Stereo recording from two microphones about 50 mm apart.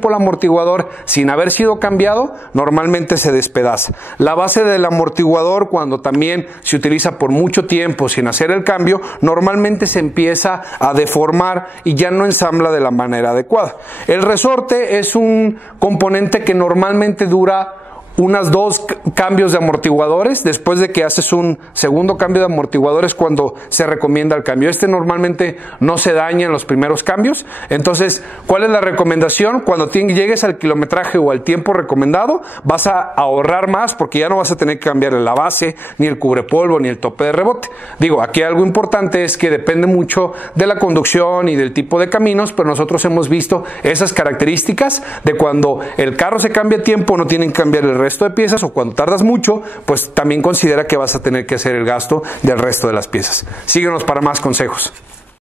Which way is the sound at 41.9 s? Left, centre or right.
Left.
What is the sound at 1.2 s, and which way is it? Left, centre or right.
A man's voice, left.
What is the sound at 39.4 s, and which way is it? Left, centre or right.
A man's voice, centre.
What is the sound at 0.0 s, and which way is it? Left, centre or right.
Speech, left.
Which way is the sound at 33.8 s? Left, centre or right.
Left.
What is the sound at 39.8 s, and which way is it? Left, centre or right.
A man's voice, left.